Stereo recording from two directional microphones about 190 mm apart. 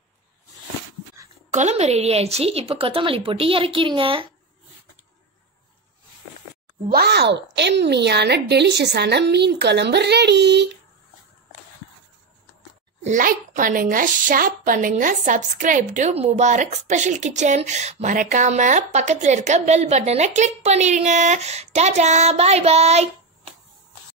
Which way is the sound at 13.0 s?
40° right (ahead or behind).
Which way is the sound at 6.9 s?
55° right (ahead or behind).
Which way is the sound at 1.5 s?
35° right (ahead or behind).